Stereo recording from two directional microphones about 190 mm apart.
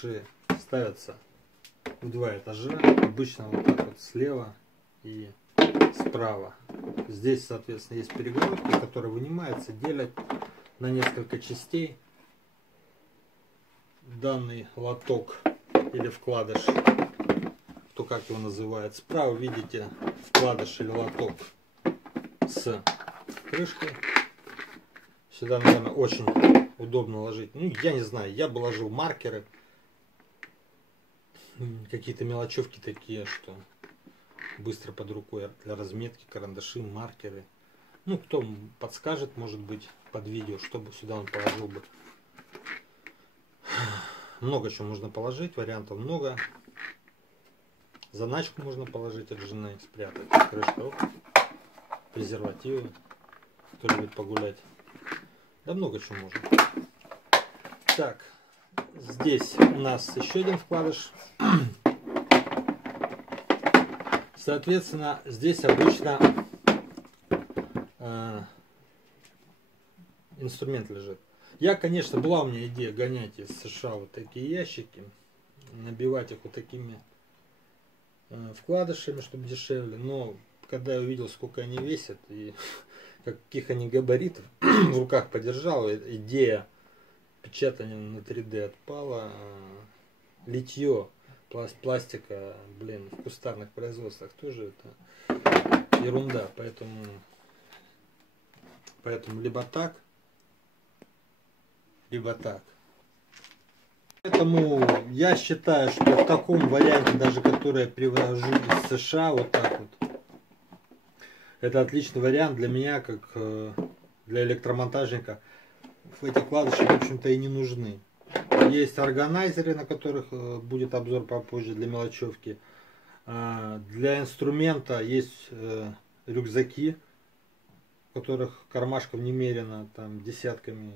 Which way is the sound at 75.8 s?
30° right (ahead or behind).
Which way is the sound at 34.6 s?
30° right (ahead or behind).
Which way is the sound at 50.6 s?
10° right (ahead or behind).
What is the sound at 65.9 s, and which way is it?
Speech, 30° right (ahead or behind).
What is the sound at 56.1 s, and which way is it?
Speech, 5° right (ahead or behind).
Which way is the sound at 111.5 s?
25° right (ahead or behind).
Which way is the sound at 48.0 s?
30° right (ahead or behind).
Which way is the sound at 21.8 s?
5° right (ahead or behind).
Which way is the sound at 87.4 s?
25° right (ahead or behind).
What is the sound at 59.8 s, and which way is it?
Speech, 30° right (ahead or behind).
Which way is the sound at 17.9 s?
30° right (ahead or behind).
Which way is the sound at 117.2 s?
20° right (ahead or behind).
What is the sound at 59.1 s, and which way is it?
Speech, 10° right (ahead or behind).